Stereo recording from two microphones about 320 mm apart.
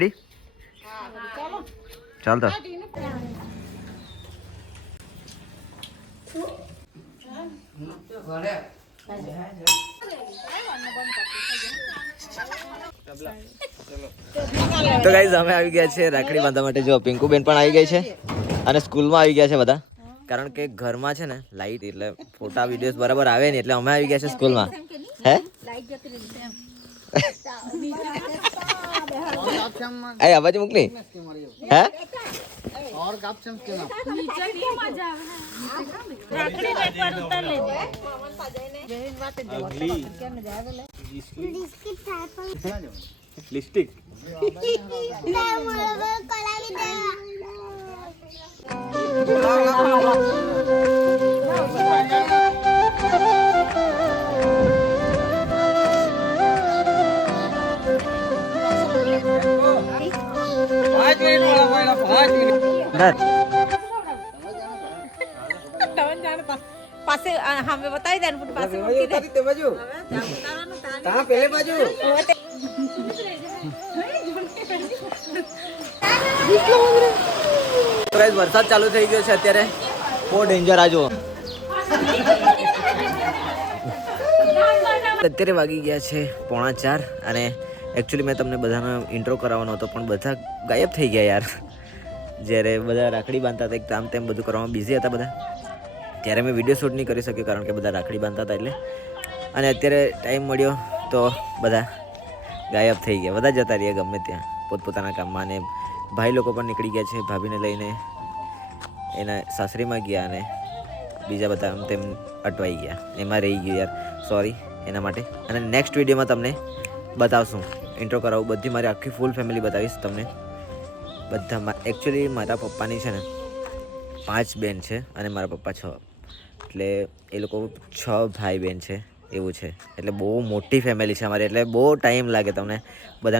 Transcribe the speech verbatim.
ચાલતા તો ગાઈઝ અમે આવી ગયા છે રાખડી બાંધવા માટે. જો પિંકુબેન પણ આવી ગઈ છે અને સ્કૂલમાં આવી ગયા છે બધા, કારણ કે ઘરમાં છે ને લાઈટ એટલે ફોટા વિડીયોઝ બરાબર આવે ને એટલે અમે આવી ગયા છે સ્કૂલમાં. હે એ આ બાજુ મોકલી હે और कापचम के ना नीचे नहीं मजा राखड़ी एक बार उतार ले मामन पाजाई ने बात दे क्या न जाएगा ले लिपस्टिक था लिपस्टिक ले मोर कलाली दे पाँच मिनट वाला वाला पाँच मिनट पासे हमें बताई देन पुट पासे मुकी दे ते बाजू ता पहले बाजू गाइस वरसाद चालू થઈ ગયો છે અત્યારે, બહુ ડેન્જર આજો. અત્યારે વાગી ગયા છે પોણા ચાર અને એકચ્યુઅલી મેં તમને બધાનો ઇન્ટ્રો કરાવવાનો હતો પણ બધા ગાયબ થઈ ગયા યાર. જ્યારે બધા રાખડી બાંધતા હતા, એક આમ તેમ બધું કરવામાં બિઝી હતા બધા, ત્યારે મેં વિડીયો શૂટ નહીં કરી શક્યો કારણ કે બધા રાખડી બાંધતા હતા એટલે. અને અત્યારે ટાઈમ મળ્યો તો બધા ગાયબ થઈ ગયા, બધા જતા રહ્યા ગમે ત્યાં પોતપોતાના કામમાં. અને ભાઈ લોકો પણ નીકળી ગયા છે, ભાભીને લઈને એના સાસરીમાં ગયા અને બીજા બધા આમ તેમ અટવાઈ ગયા, એમાં રહી ગયું યાર, સોરી એના માટે. અને નેક્સ્ટ વિડીયોમાં તમને બતાવશું, ઇન્ટ્રો કરાવું, બધી મારી આખી ફૂલ ફેમિલી બતાવીશ તમને બધા. એકચ્યુઅલી મારા પપ્પાની છે ને પાંચ બેન છે અને મારા પપ્પા છ, એટલે એ લોકો છ ભાઈ બહેન છે એવું છે, એટલે બહુ મોટી ફેમિલી છે અમારી, એટલે બહુ ટાઈમ લાગે તમને બધા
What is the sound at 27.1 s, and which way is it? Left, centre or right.
Speech, centre.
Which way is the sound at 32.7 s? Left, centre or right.
Centre.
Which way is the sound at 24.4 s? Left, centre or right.
Centre.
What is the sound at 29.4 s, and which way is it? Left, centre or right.
Speech, centre.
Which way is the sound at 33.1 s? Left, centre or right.
Centre.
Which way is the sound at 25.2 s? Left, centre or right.
Centre.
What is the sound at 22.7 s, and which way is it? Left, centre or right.
Speech, right.